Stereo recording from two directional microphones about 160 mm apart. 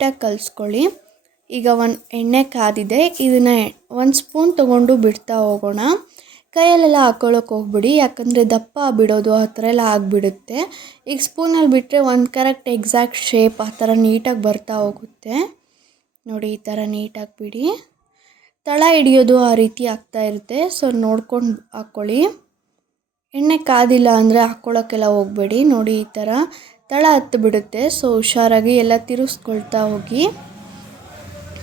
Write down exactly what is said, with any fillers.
ನೀಟಾಗಿ ಕಲಿಸ್ಕೊಳ್ಳಿ. ಈಗ ಒಂದು ಎಣ್ಣೆ ಕಾದಿದೆ, ಇದನ್ನು ಒಂದು ಸ್ಪೂನ್ ತೊಗೊಂಡು ಬಿಡ್ತಾ ಹೋಗೋಣ. ಕೈಯಲ್ಲೆಲ್ಲ ಹಾಕ್ಕೊಳ್ಳೋಕೆ ಹೋಗ್ಬಿಡಿ, ಯಾಕಂದರೆ ದಪ್ಪ ಬಿಡೋದು ಆ ಥರ ಎಲ್ಲ ಆಗಿಬಿಡುತ್ತೆ. ಈಗ ಸ್ಪೂನಲ್ಲಿ ಬಿಟ್ಟರೆ ಒಂದು ಕರೆಕ್ಟ್ ಎಕ್ಸಾಕ್ಟ್ ಶೇಪ್ ಆ ಥರ ನೀಟಾಗಿ ಬರ್ತಾ ಹೋಗುತ್ತೆ. ನೋಡಿ ಈ ಥರ ನೀಟಾಗಿ ಬಿಡಿ. ತಳ ಹಿಡಿಯೋದು ಆ ರೀತಿ ಆಗ್ತಾ ಇರುತ್ತೆ, ಸೊ ನೋಡ್ಕೊಂಡು ಹಾಕ್ಕೊಳ್ಳಿ. ಎಣ್ಣೆ ಕಾದಿಲ್ಲ ಅಂದರೆ ಹಾಕ್ಕೊಳ್ಳೋಕ್ಕೆಲ್ಲ ಹೋಗಬೇಡಿ. ನೋಡಿ ಈ ಥರ ತಳ ಹತ್ತು ಬಿಡುತ್ತೆ, ಸೊ ಹುಷಾರಾಗಿ ಎಲ್ಲ ತಿರುಗಿಸ್ಕೊಳ್ತಾ ಹೋಗಿ.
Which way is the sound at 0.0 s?
40° right (ahead or behind).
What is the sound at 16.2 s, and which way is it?
A woman's voice, 35° right (ahead or behind).